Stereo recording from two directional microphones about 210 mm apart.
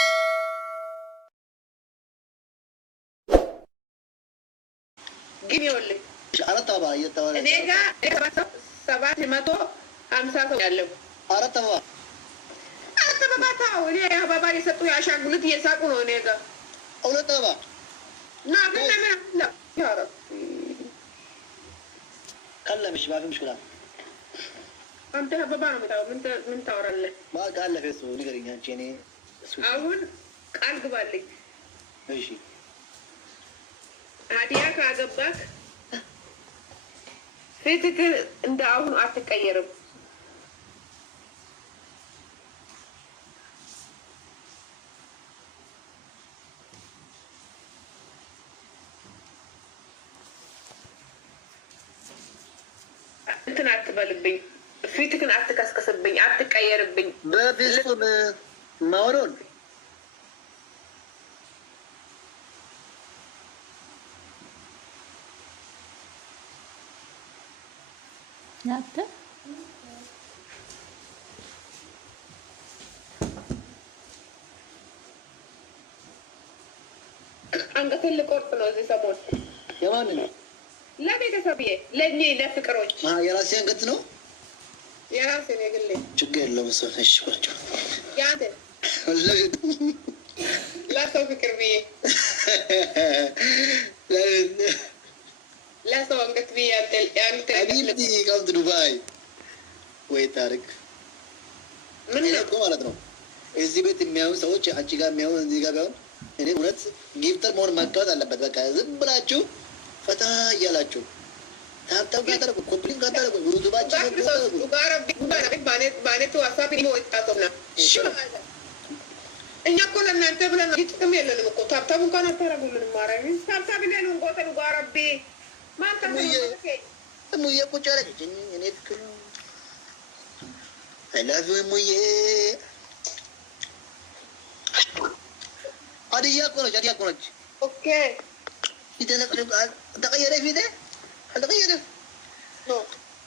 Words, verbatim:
ግን ይወልኝ አረታባ እየተባለ እኔ ጋር ሰባት መቶ ሃምሳ ሰው ያለው አረታባ አረታባ ባታው እኔ አባባ የሰጡ ያሻጉልት እየሳቁ ነው እኔ ጋር አረታባ ና ከነማ ላ ያ ረብ كلمش ما في مشكلة. أنت بابا متى من من تورله؟ ما قال له في سو نقدر يعني أقول قال قبالي. ماشي. هدية كعجبك؟ في تكر أنت أهون أتكيرب. أنت بالبين في تكن عتك أسكسبين عتك أيربين بفيسكم مورون نعم عندك اللي قرطنا زي سبون يا ماني لا بيتسابيه لني لفكروች اه የራሴን ገት ነው የራሴን የግሌ ችግር የለውም እሺ ወርጆ ያንተ لا سو فكر بيه لا لا سو انقت بيه انت انت قلت دبي ወይ ታሪክ ምን ነው ማለት ነው እዚህ ቤት የሚያዩ ሰዎች አንቺ ጋር የሚያዩ እዚህ ጋር ጋር እኔ እውነት ጊፍተር መሆን ማጥቃት አለበት በቃ ዝም ብላችሁ ፈታ ያላችሁ ታጣው ጋር ኮምፕሊት ጋር ታረቁ ዩቲዩባችን ነው ጋር ቢባል ባኔ ባኔ ዋትስአፕ ነው ወጣቶና እሺ እኛ እኮ ለእናንተ ብለን ነው ጥቅም የለንም እኮ ታጣው እንኳን አታረጉልን ማራኝ ታጣው ብለን ነው ጎተን ጋርቢ ማንተ ነው ሙዬ ቁጭ አረጋች እኔ ትክክል I love you ሙዬ አዲያ ቆነች አዲያ ቆነች ኦኬ إذا تغير في ده؟ هل تغيره؟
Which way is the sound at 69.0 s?
15° right (ahead or behind).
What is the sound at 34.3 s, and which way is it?
Speech, 40° left (ahead or behind).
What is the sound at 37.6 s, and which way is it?
Speech, 40° left (ahead or behind).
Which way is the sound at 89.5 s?
45° left (ahead or behind).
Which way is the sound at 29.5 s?
40° left (ahead or behind).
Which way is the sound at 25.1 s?
45° left (ahead or behind).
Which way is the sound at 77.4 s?
45° left (ahead or behind).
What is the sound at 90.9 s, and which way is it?
A woman's voice, 45° left (ahead or behind).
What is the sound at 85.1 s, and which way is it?
A woman's voice, 45° left (ahead or behind).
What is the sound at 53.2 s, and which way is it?
A woman's voice, 40° left (ahead or behind).